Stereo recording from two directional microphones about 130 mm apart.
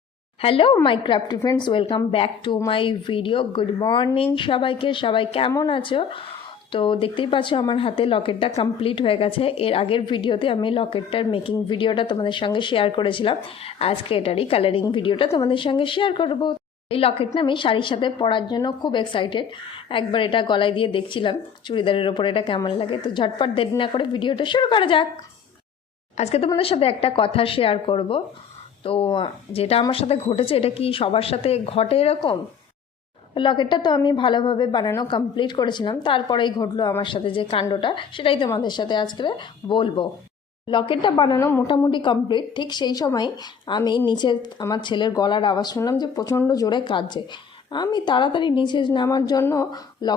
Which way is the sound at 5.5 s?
30° left (ahead or behind).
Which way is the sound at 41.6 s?
35° left (ahead or behind).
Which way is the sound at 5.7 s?
40° left (ahead or behind).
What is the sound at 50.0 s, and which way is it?
Speech, 35° left (ahead or behind).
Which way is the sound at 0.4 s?
45° left (ahead or behind).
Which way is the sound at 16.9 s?
45° left (ahead or behind).